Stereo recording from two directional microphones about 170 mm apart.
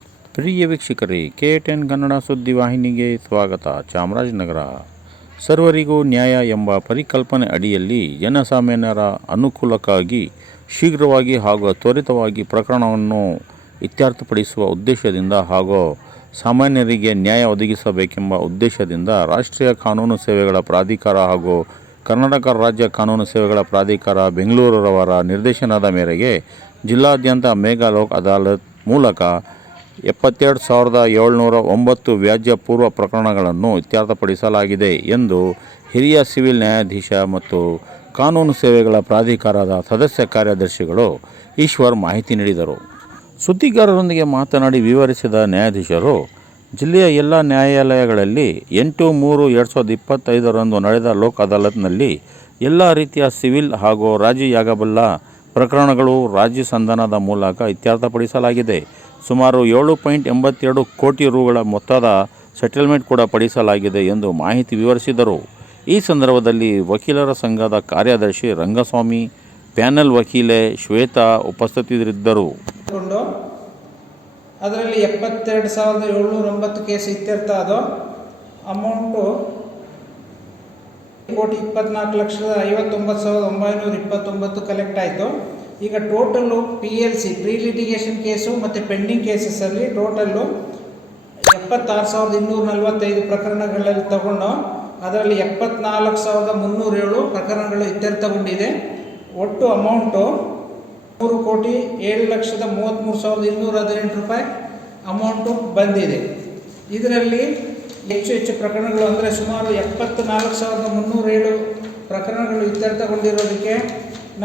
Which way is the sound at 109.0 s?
Centre (ahead or behind).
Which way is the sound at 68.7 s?
10° right (ahead or behind).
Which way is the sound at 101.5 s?
Centre (ahead or behind).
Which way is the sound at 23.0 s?
25° right (ahead or behind).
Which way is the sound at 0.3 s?
25° right (ahead or behind).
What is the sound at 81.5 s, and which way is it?
A man's voice, centre (ahead or behind).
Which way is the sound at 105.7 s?
Centre (ahead or behind).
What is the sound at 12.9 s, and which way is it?
Speech, 15° right (ahead or behind).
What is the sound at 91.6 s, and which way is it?
Speech, centre (ahead or behind).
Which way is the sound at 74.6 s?
Centre (ahead or behind).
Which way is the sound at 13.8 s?
25° right (ahead or behind).